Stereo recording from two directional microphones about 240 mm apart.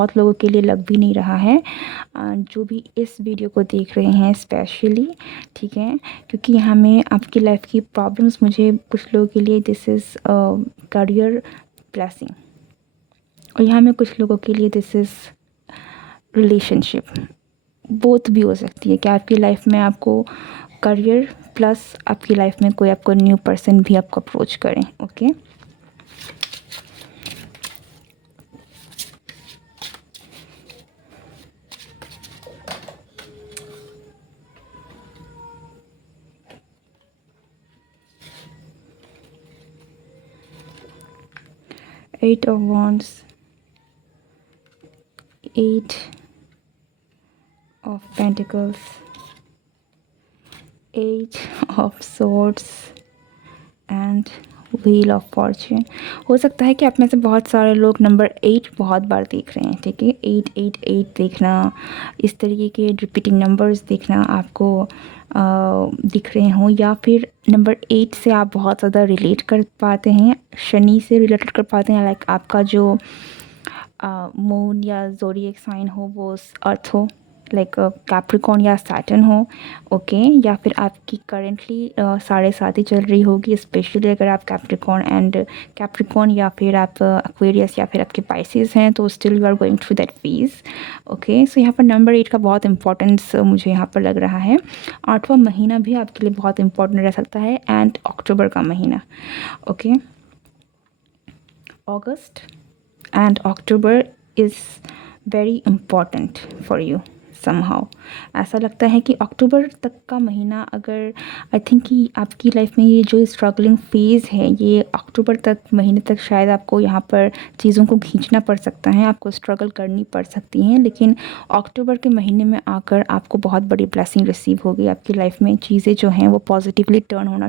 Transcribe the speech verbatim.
बहुत लोगों के लिए लग भी नहीं रहा है, जो भी इस वीडियो को देख रहे हैं स्पेशली, ठीक है, क्योंकि यहाँ में आपकी लाइफ की प्रॉब्लम्स, मुझे कुछ लोगों के लिए दिस इज़ करियर ब्लेसिंग, और यहाँ में कुछ लोगों के लिए दिस इज़ रिलेशनशिप, बोथ भी हो सकती है कि आपकी लाइफ में आपको करियर प्लस आपकी लाइफ में कोई आपको न्यू पर्सन भी आपको अप्रोच करें। Okay, eight of wands, eight of Pentacles, Eight of Swords and Wheel of Fortune। हो सकता है कि आप में से बहुत सारे लोग नंबर एट बहुत बार देख रहे हैं, ठीक है, एट एट एट देखना, इस तरीके के रिपीटिंग नंबर्स देखना आपको आ, दिख रहे हों, या फिर नंबर एट से आप बहुत ज़्यादा रिलेट कर पाते हैं, शनि से रिलेटेड कर पाते हैं, लाइक आपका जो मून या ज़ोडिएक साइन हो वो अर्थ हो, लाइक कैप्रिकॉर्न या सैटर्न हो, ओके okay? या फिर आपकी करेंटली साढ़े सात ही चल रही होगी, स्पेशली अगर आप कैप्रिकॉर्न एंड कैप्रिकॉर्न या फिर आप एक्वेरियस या फिर आपके पाइसेस हैं, तो still you are going through that phase. Okay, सो यहाँ पर नंबर एट का बहुत इंपॉर्टेंस मुझे यहाँ पर लग रहा है। आठवां महीना भी आपके लिए बहुत इंपॉर्टेंट रह सकता है, एंड अक्टूबर का महीना, okay, August and October is very important for you somehow. ऐसा लगता है कि अक्टूबर तक का महीना, अगर आई थिंक कि आपकी लाइफ में ये जो स्ट्रगलिंग फेज़ है, ये अक्टूबर तक महीने तक शायद आपको यहाँ पर चीज़ों को खींचना पड़ सकता है, आपको स्ट्रगल करनी पड़ सकती हैं, लेकिन अक्टूबर के महीने में आकर आपको बहुत बड़ी ब्लेसिंग रिसीव होगी। आपकी लाइफ में चीज़ें जो हैं वो पॉजिटिवली टर्न होना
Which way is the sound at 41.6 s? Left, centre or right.
Right.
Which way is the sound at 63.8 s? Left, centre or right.
Right.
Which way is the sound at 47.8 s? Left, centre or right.
Right.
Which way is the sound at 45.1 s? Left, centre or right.
Right.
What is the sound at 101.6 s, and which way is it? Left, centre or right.
Speech, right.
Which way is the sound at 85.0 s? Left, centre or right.
Right.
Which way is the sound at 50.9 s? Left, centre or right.
Right.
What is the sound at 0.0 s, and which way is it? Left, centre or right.
Speech, right.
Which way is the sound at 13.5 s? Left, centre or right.
Right.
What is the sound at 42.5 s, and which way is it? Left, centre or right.
Speech, right.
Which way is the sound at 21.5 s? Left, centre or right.
Right.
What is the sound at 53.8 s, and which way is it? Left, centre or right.
Speech, right.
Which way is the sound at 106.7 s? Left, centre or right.
Right.